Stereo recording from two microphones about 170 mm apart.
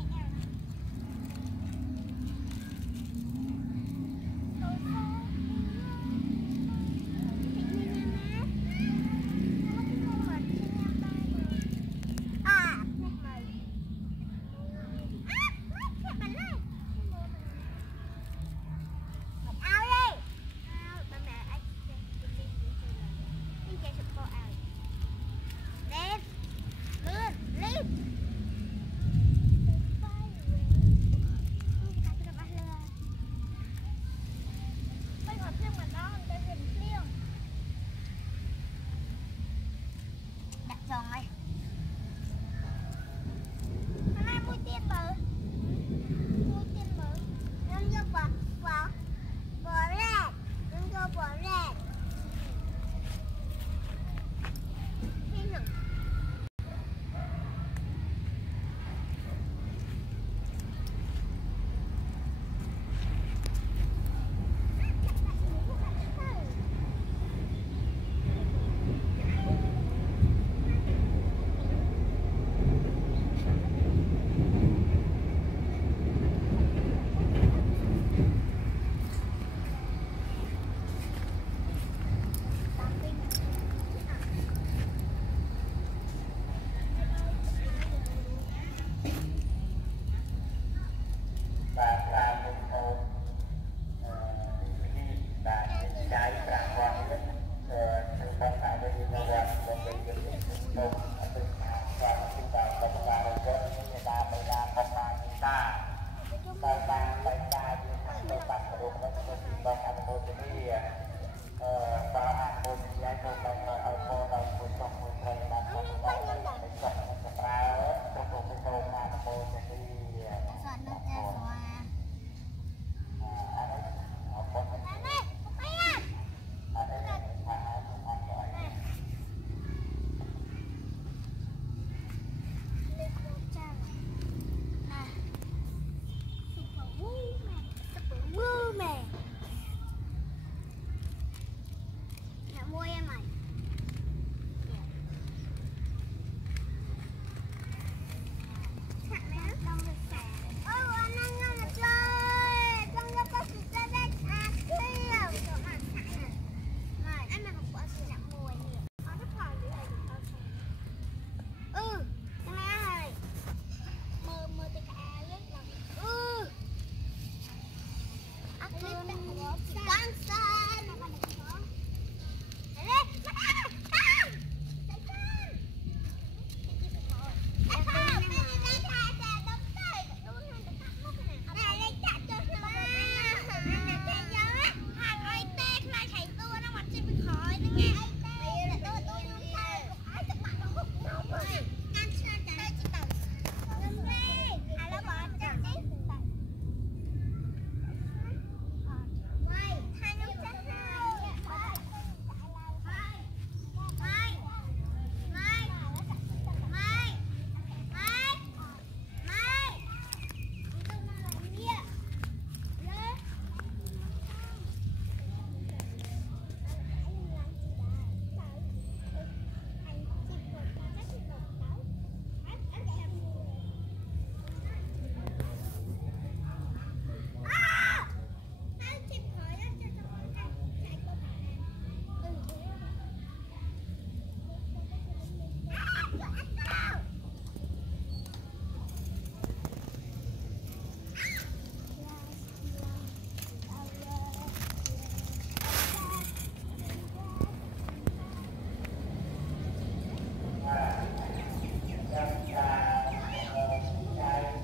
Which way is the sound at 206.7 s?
5° left (ahead or behind).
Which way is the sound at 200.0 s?
5° right (ahead or behind).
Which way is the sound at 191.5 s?
45° right (ahead or behind).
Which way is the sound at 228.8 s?
70° left (ahead or behind).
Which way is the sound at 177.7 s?
5° left (ahead or behind).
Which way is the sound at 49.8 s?
5° left (ahead or behind).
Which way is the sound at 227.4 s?
Centre (ahead or behind).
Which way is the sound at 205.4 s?
5° left (ahead or behind).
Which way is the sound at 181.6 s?
40° right (ahead or behind).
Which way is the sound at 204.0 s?
10° left (ahead or behind).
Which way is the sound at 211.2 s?
5° right (ahead or behind).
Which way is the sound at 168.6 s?
Centre (ahead or behind).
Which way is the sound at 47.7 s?
5° left (ahead or behind).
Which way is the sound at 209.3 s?
10° left (ahead or behind).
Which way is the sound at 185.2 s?
Centre (ahead or behind).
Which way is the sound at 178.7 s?
10° left (ahead or behind).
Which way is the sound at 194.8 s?
5° right (ahead or behind).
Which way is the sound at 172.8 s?
10° right (ahead or behind).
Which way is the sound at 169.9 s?
25° left (ahead or behind).